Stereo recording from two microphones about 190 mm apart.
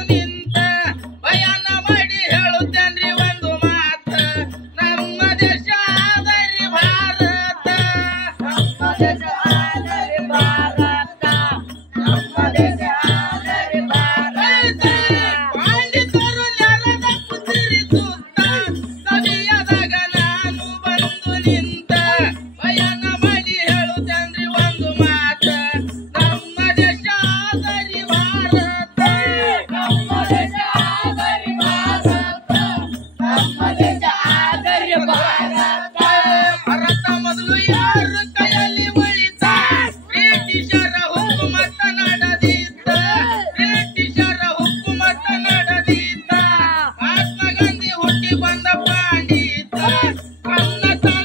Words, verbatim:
ನಿಂತ ಭಯನ ಮಾಡಿ ಹೇಳುತ್ತೇನ್ರಿ ಒಂದು ಮಾತ ನಮ್ಮ ದೇಶ ಆದರಿ ಭಾರತ ನಮ್ಮ ದೇಶ ಆದರಿ ಭಾರತ ನಮ್ಮ ದೇಶ ಆದರಿ ಭಾರತ ಪಂಡಿತರು ನೆಲದ ಕುದಿರಿ ಸುತ್ತ ಸವಿಯದಾಗ ನಾನು ಬಂದು ನಿಂತ ಭಯನ ಮಾಡಿ ಹೇಳುತ್ತೇನ್ರಿ ಒಂದು ಮಾತ ನಮ್ಮ ದೇಶ ಆದರಿ ಭಾರತ ನಮ್ಮ ದೇಶ ಆದರಿ ಭಾರತ ನಮ್ಮ ದೇಶ ಆದರಿ ಭಾರತ ಭಾರತ ಮೊದಲು ಯಾರ ಕೈಯಲ್ಲಿ ಉಳಿತ ಬ್ರಿಟಿಷರ ಹುಕುಮತ ನಡೆದಿದ್ದ ಬ್ರಿಟಿಷರ ಹುಕುಮತ ನಡೆದಿದ್ದ ಮಹಾತ್ಮ ಗಾಂಧಿ ಹುಟ್ಟಿ ಬಂದ ಪಾಂಡಿತ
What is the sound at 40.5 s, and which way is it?
Music, 80° left.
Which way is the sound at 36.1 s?
75° left (ahead or behind).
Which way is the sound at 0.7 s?
65° left (ahead or behind).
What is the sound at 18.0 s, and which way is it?
Music, 70° left (ahead or behind).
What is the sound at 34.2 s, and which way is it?
Music, 35° right (ahead or behind).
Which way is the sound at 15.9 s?
65° left (ahead or behind).